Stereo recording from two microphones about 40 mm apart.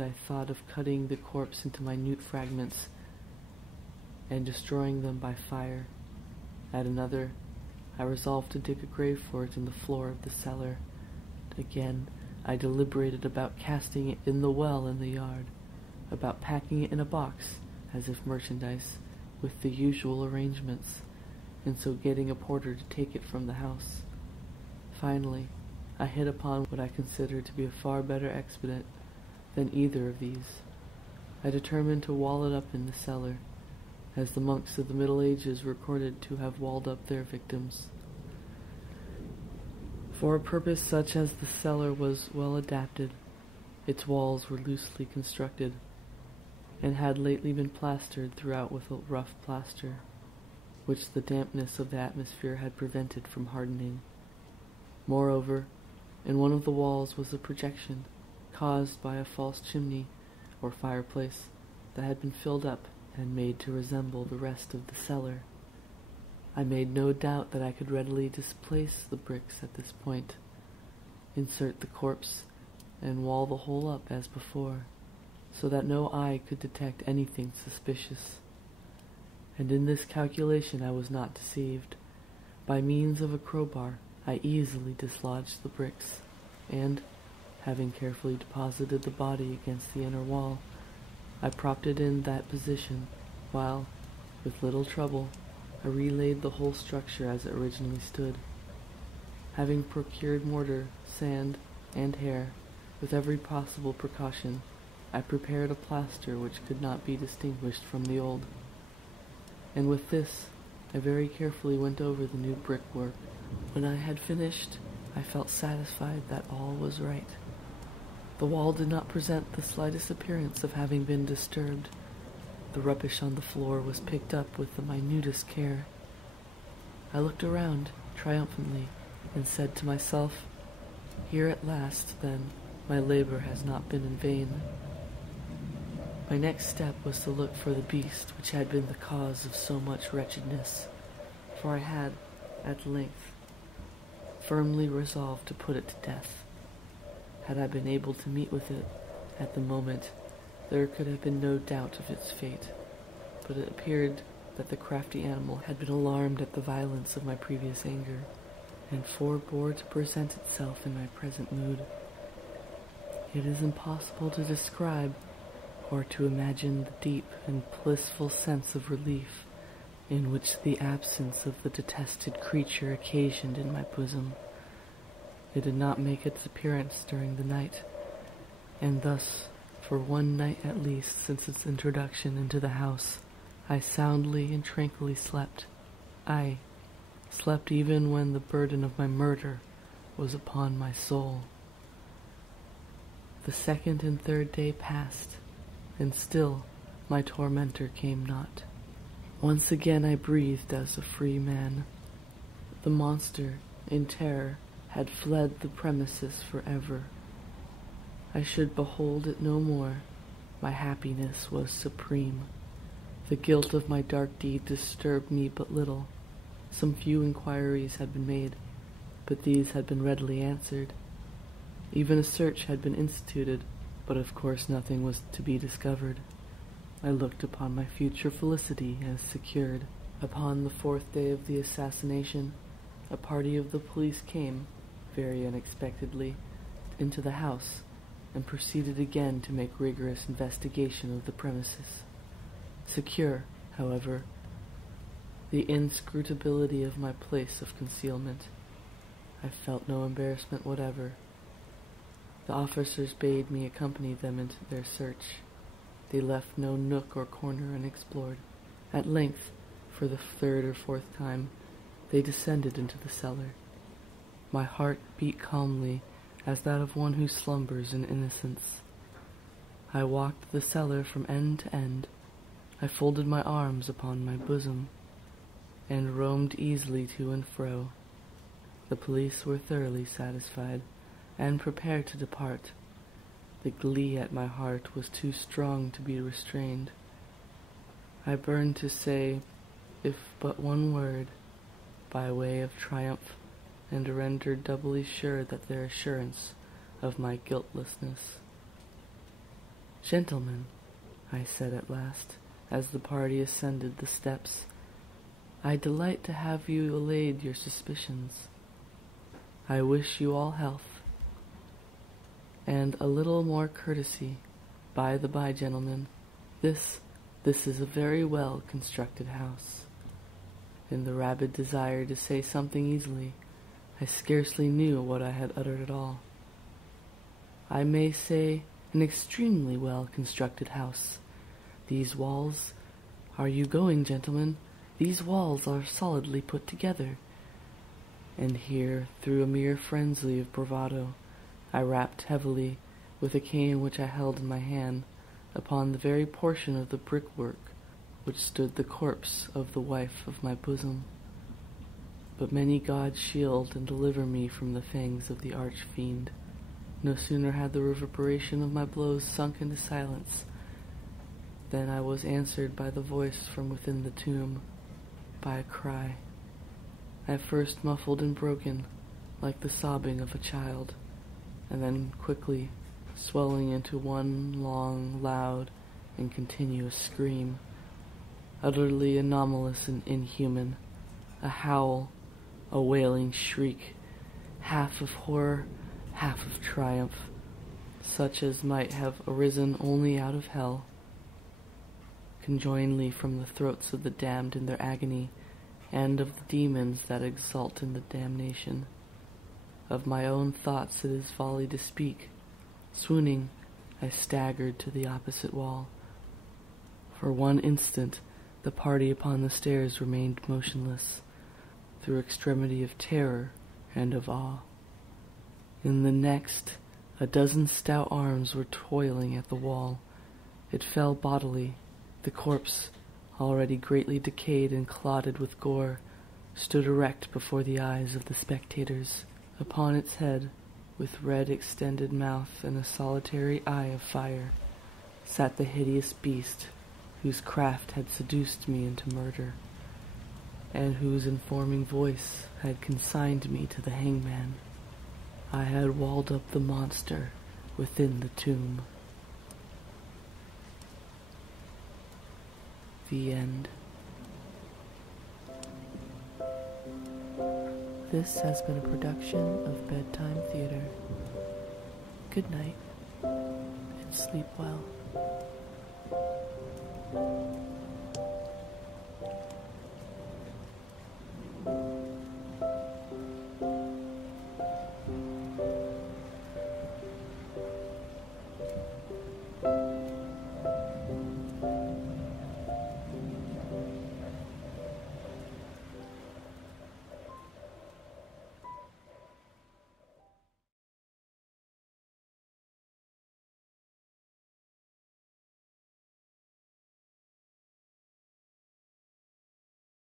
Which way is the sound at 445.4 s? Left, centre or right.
Right.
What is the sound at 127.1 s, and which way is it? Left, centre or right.
Speech, right.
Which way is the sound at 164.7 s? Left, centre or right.
Right.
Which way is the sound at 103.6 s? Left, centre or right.
Right.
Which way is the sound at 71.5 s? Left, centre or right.
Right.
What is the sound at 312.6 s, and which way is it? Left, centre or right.
Speech, right.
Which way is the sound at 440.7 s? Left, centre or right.
Right.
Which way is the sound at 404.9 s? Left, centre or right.
Right.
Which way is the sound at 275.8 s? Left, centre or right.
Right.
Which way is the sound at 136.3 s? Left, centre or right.
Right.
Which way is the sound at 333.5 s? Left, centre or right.
Right.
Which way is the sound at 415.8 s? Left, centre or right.
Right.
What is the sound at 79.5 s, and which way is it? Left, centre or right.
Speech, right.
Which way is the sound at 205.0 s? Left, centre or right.
Right.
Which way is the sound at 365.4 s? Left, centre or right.
Right.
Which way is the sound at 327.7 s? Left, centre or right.
Right.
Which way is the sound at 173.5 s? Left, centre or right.
Right.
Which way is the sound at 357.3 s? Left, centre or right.
Right.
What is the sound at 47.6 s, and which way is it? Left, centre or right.
Speech, right.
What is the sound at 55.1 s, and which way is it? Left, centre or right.
Speech, right.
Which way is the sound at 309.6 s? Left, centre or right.
Right.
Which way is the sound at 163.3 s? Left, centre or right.
Right.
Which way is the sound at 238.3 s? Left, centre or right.
Right.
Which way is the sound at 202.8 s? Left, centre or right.
Right.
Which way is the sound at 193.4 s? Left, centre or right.
Right.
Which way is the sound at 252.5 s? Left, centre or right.
Right.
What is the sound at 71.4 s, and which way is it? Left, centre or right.
Speech, right.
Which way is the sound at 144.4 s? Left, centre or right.
Right.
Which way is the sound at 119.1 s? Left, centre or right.
Right.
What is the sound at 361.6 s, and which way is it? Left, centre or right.
Speech, right.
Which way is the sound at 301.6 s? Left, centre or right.
Right.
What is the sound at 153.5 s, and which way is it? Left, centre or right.
Speech, right.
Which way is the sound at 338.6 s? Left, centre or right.
Right.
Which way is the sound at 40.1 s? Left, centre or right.
Right.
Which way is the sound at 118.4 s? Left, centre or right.
Right.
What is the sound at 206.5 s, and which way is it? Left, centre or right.
Speech, right.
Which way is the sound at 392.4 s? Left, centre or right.
Right.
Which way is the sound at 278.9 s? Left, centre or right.
Right.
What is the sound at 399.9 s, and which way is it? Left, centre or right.
Speech, right.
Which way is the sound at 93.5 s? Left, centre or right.
Right.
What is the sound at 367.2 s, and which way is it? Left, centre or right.
Speech, right.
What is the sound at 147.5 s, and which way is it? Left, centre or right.
Speech, right.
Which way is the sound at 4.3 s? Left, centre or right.
Right.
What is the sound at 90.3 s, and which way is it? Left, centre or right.
Speech, right.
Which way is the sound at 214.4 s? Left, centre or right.
Right.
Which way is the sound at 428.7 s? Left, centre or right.
Right.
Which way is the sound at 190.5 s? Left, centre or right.
Right.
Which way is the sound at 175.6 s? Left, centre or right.
Right.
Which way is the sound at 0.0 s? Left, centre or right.
Right.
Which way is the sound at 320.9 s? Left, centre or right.
Right.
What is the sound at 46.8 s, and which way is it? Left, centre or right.
Speech, right.